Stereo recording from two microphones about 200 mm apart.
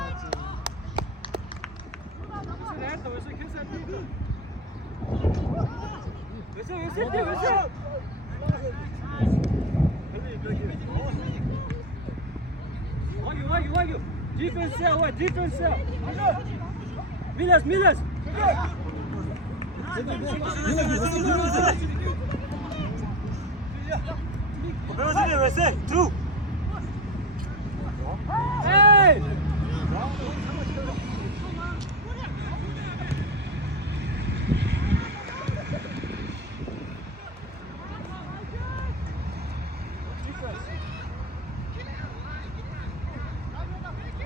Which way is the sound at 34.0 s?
55° right (ahead or behind).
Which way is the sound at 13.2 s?
60° right (ahead or behind).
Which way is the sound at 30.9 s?
55° right (ahead or behind).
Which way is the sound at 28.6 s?
60° right (ahead or behind).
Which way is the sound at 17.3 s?
60° right (ahead or behind).